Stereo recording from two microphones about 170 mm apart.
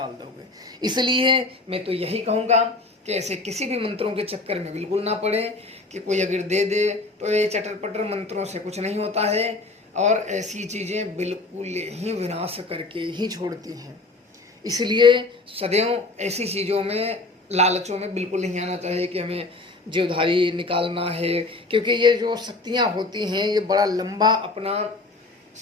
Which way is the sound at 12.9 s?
25° right (ahead or behind).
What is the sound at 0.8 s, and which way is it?
Speech, 25° right (ahead or behind).